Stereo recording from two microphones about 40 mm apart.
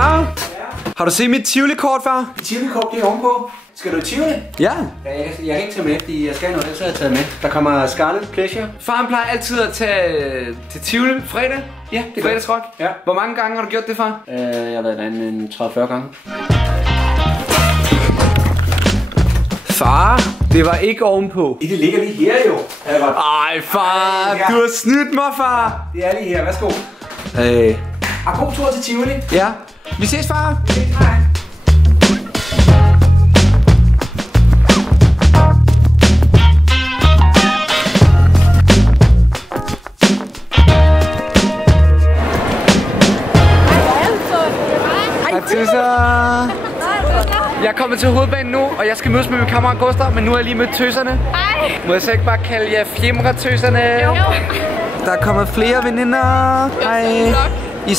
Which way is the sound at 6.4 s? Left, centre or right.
Centre.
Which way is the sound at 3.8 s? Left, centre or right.
Centre.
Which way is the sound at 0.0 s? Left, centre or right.
Centre.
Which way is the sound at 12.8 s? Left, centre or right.
Centre.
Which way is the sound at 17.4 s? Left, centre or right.
Centre.